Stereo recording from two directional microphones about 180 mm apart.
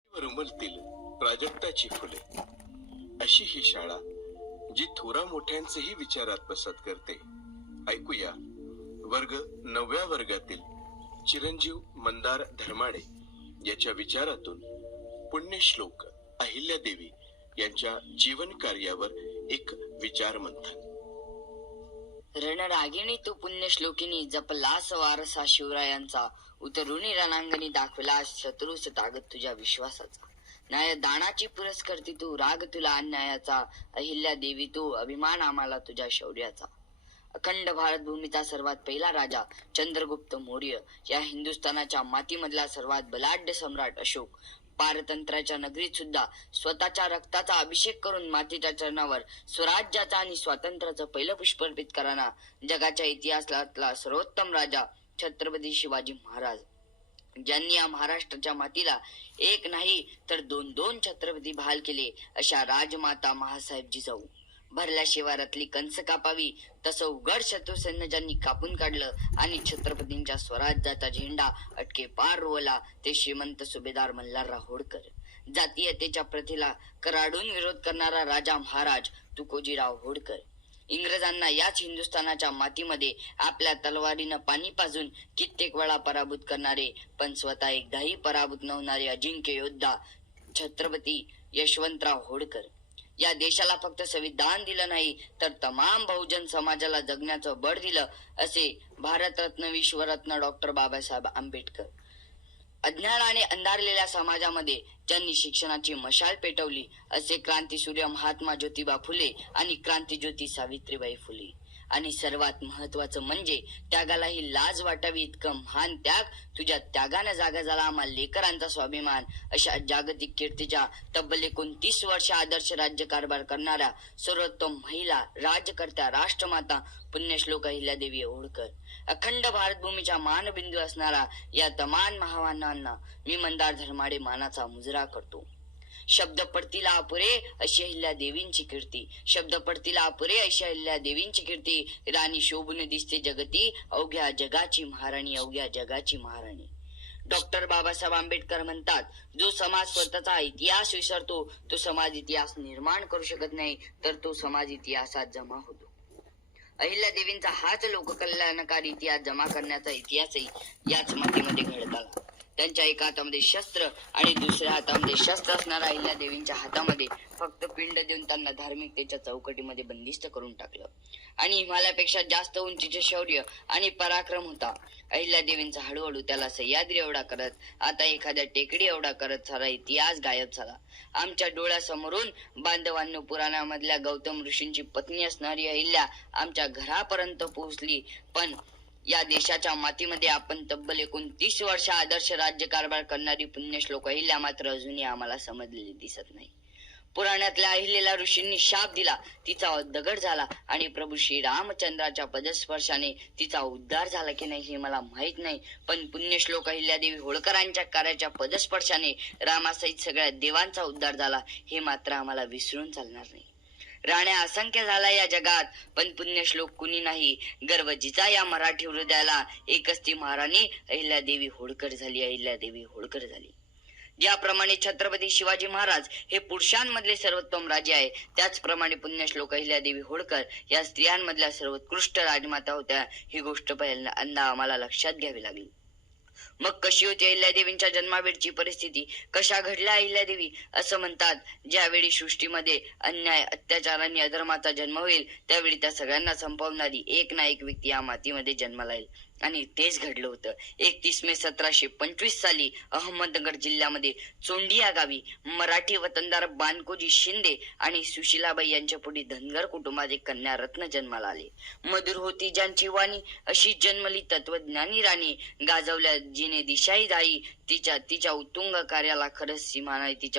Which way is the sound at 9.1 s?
30° left (ahead or behind).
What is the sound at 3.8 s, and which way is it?
A man's voice, 35° left (ahead or behind).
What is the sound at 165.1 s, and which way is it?
Speech, 20° left (ahead or behind).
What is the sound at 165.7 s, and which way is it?
Speech, 10° right (ahead or behind).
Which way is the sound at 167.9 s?
15° right (ahead or behind).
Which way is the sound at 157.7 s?
55° left (ahead or behind).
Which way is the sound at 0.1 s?
35° left (ahead or behind).